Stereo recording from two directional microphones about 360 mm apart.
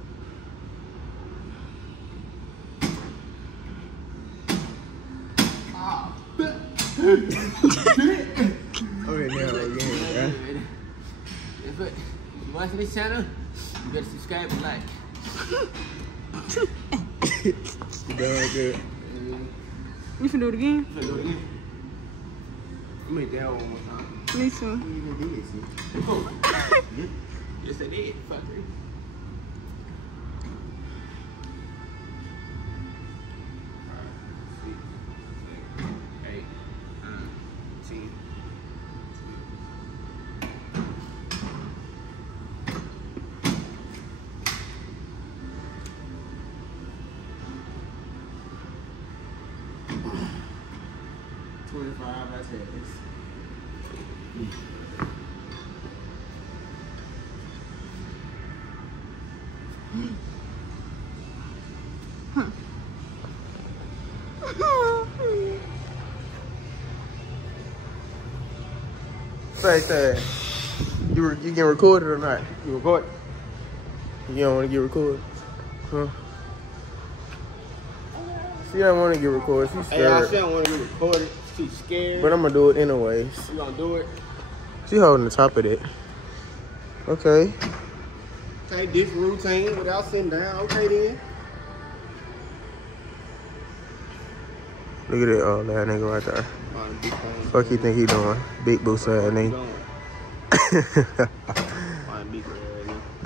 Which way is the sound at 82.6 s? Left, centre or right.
Centre.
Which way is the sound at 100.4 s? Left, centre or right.
Centre.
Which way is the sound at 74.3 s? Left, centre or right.
Centre.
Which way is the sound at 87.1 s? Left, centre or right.
Centre.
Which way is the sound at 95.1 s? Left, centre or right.
Centre.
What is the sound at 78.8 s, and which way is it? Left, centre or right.
Speech, centre.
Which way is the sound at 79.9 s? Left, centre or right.
Centre.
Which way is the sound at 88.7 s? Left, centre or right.
Centre.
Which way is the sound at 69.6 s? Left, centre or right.
Centre.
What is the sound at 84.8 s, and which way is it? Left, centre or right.
Speech, centre.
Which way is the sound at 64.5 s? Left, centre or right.
Centre.